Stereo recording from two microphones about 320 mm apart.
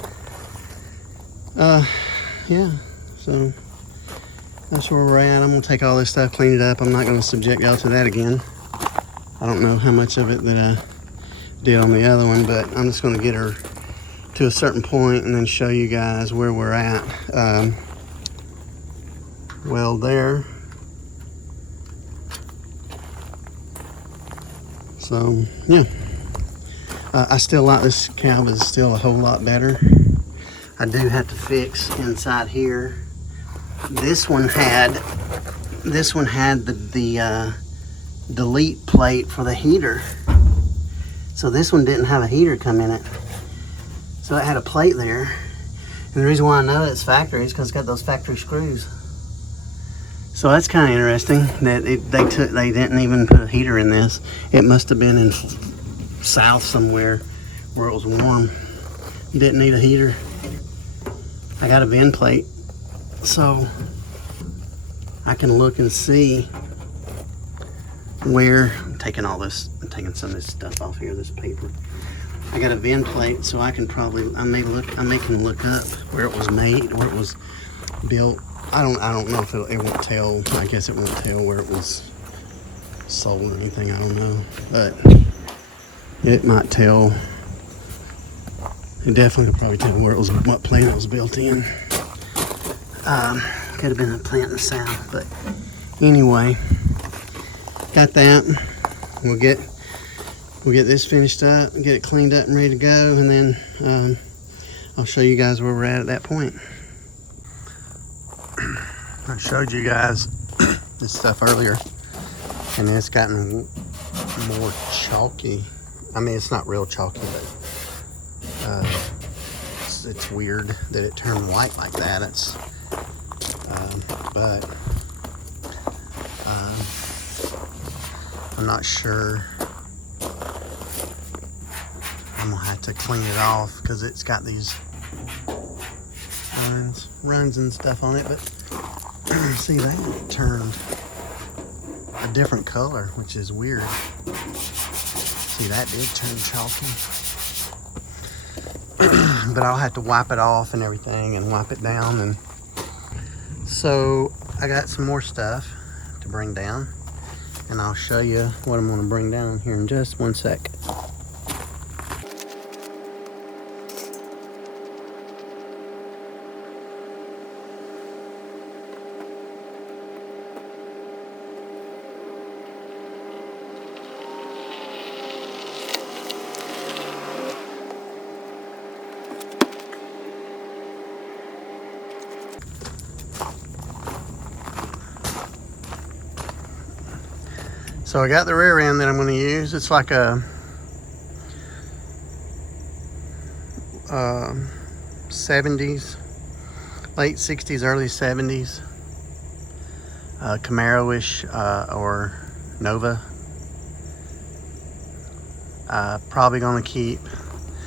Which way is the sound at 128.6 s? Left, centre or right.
Centre.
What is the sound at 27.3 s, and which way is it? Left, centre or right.
Speech, centre.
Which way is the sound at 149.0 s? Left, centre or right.
Centre.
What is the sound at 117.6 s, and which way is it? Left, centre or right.
Rub, centre.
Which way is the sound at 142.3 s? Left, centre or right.
Centre.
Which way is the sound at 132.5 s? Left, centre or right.
Centre.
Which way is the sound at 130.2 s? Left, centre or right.
Centre.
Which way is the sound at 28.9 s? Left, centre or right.
Right.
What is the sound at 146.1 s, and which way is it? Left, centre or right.
Speech, centre.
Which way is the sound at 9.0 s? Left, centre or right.
Centre.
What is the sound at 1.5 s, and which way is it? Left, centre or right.
Speech, centre.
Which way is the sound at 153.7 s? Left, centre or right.
Centre.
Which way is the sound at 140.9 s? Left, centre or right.
Centre.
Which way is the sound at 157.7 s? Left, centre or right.
Centre.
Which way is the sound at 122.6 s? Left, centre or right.
Centre.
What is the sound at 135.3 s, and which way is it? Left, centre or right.
Cricket, centre.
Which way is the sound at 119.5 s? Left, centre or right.
Centre.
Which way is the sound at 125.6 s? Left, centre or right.
Centre.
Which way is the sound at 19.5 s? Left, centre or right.
Centre.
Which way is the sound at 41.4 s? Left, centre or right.
Centre.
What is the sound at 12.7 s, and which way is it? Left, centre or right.
Speech, centre.